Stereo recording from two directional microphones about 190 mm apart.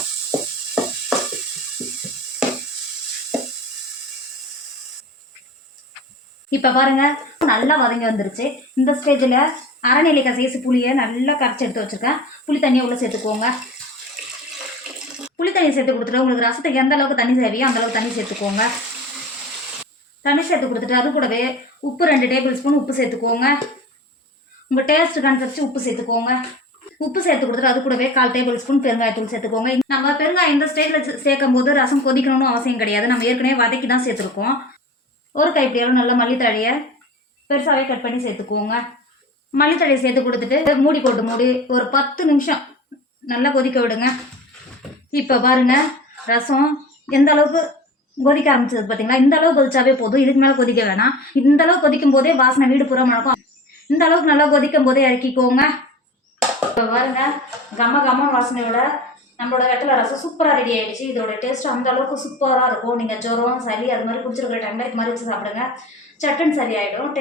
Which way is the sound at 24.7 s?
50° left (ahead or behind).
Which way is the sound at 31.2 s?
55° left (ahead or behind).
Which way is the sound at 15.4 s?
50° left (ahead or behind).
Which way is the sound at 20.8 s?
50° left (ahead or behind).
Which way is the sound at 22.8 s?
50° left (ahead or behind).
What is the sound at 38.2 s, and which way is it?
A woman's voice, 55° left (ahead or behind).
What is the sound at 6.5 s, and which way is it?
Speech, 50° left (ahead or behind).